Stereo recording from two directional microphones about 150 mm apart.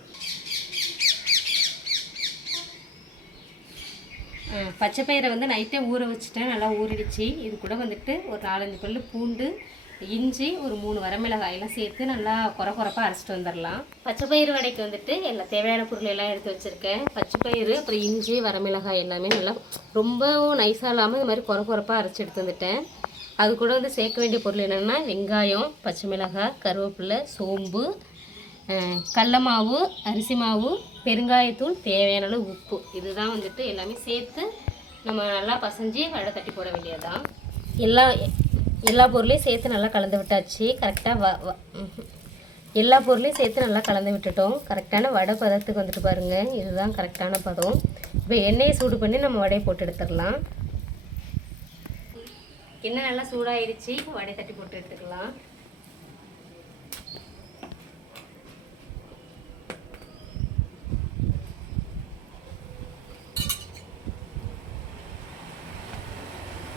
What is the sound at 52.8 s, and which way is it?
A woman's voice, 15° right (ahead or behind).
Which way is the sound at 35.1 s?
10° right (ahead or behind).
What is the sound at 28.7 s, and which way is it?
A woman's voice, 20° right (ahead or behind).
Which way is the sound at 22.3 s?
20° right (ahead or behind).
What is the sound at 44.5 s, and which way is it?
Speech, 20° right (ahead or behind).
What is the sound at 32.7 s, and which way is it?
Speech, 5° right (ahead or behind).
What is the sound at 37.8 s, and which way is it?
A woman's voice, 35° right (ahead or behind).